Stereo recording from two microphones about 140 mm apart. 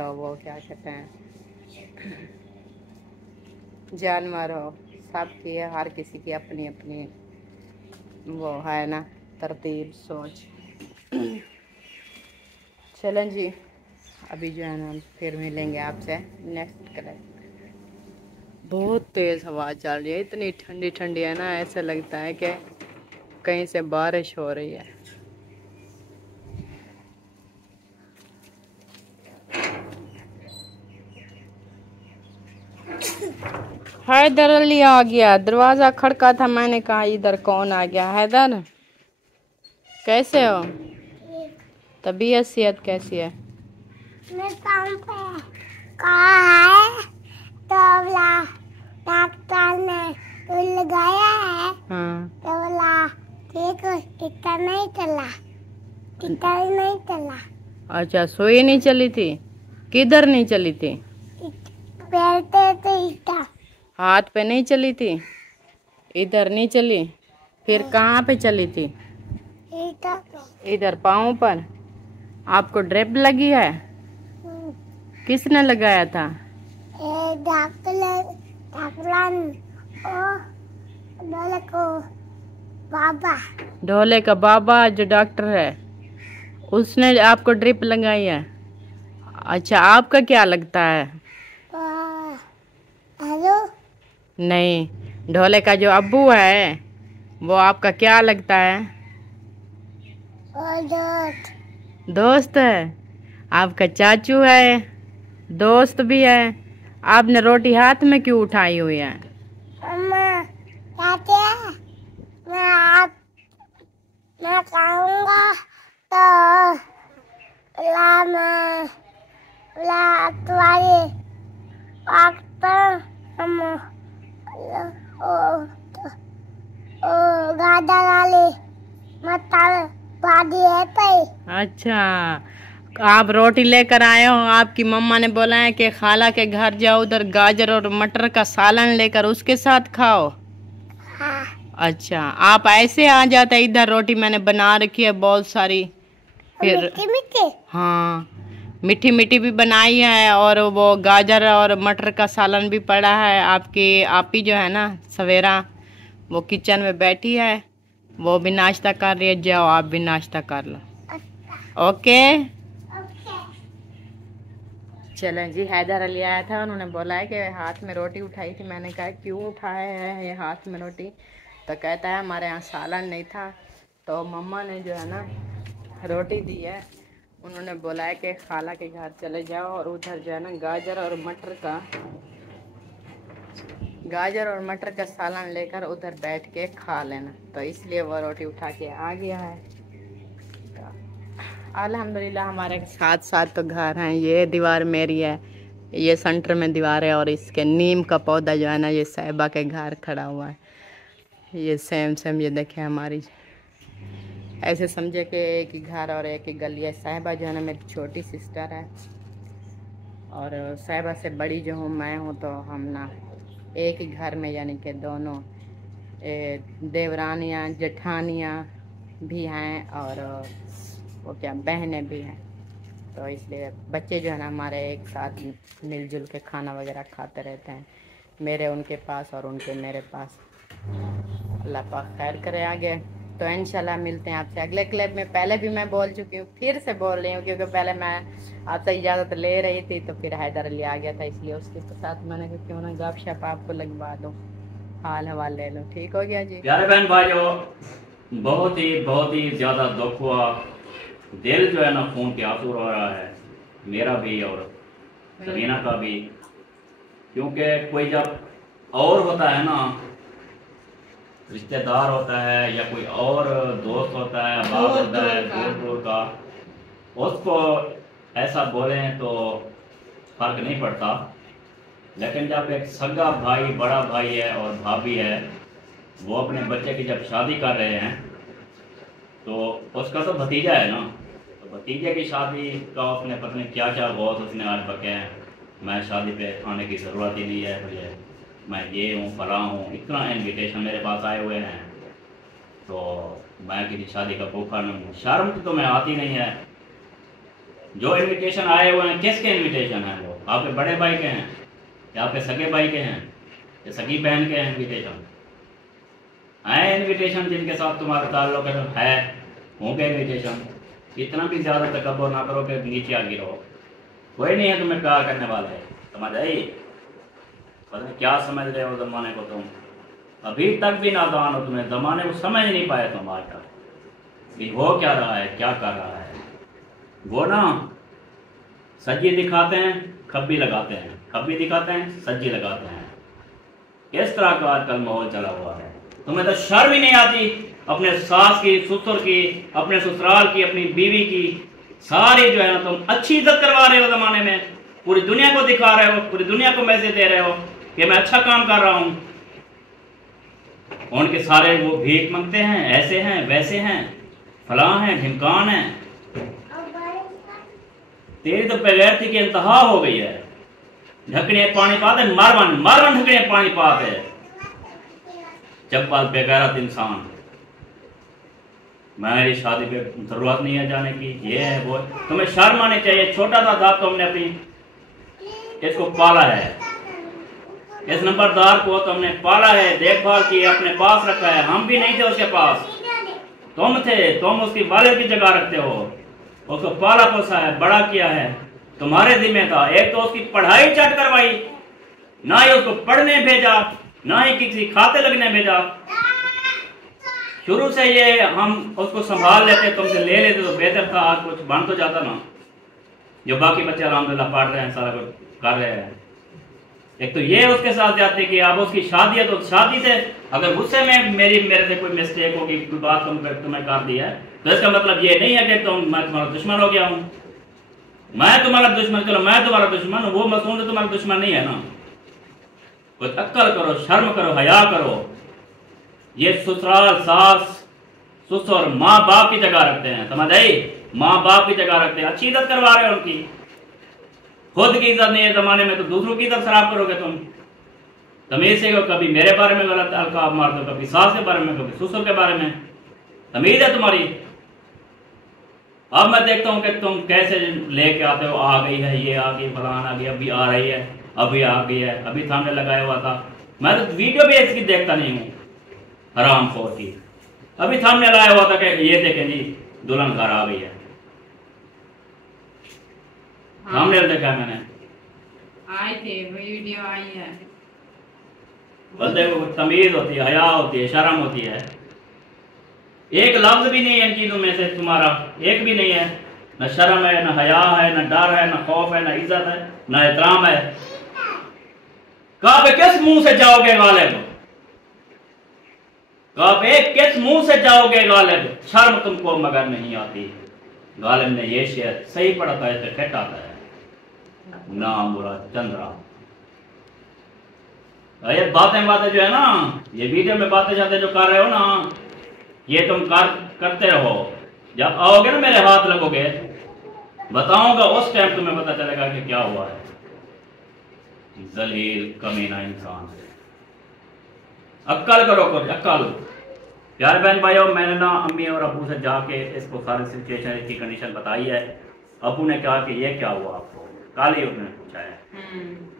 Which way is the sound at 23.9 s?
5° right (ahead or behind).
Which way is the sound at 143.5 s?
5° right (ahead or behind).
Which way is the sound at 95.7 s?
10° right (ahead or behind).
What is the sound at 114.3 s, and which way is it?
A child's voice, 25° right (ahead or behind).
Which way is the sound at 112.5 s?
25° right (ahead or behind).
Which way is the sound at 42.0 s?
Centre (ahead or behind).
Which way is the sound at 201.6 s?
Centre (ahead or behind).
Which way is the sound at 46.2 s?
Centre (ahead or behind).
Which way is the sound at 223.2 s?
25° right (ahead or behind).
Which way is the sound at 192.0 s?
25° right (ahead or behind).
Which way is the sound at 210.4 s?
25° right (ahead or behind).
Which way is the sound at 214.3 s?
15° right (ahead or behind).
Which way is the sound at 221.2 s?
15° right (ahead or behind).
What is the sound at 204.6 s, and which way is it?
Speech, centre (ahead or behind).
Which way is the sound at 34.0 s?
5° left (ahead or behind).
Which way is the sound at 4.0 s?
20° right (ahead or behind).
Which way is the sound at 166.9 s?
5° right (ahead or behind).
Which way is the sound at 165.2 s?
25° right (ahead or behind).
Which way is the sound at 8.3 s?
20° right (ahead or behind).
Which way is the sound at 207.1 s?
15° right (ahead or behind).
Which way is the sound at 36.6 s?
10° left (ahead or behind).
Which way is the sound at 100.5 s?
30° right (ahead or behind).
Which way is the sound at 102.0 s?
10° right (ahead or behind).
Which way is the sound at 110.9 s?
25° right (ahead or behind).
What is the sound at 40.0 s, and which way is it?
Speech, centre (ahead or behind).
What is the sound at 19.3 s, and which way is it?
Speech, centre (ahead or behind).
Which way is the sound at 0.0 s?
20° right (ahead or behind).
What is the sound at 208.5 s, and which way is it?
Speech, 25° right (ahead or behind).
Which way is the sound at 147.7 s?
Centre (ahead or behind).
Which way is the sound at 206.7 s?
30° right (ahead or behind).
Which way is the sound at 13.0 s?
25° right (ahead or behind).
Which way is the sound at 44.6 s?
5° right (ahead or behind).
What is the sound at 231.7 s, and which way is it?
A woman's voice, 25° right (ahead or behind).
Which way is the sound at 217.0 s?
10° right (ahead or behind).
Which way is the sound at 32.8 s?
90° right.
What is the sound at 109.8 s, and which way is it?
Babbling, 20° right (ahead or behind).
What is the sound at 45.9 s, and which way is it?
Babbling, 15° right (ahead or behind).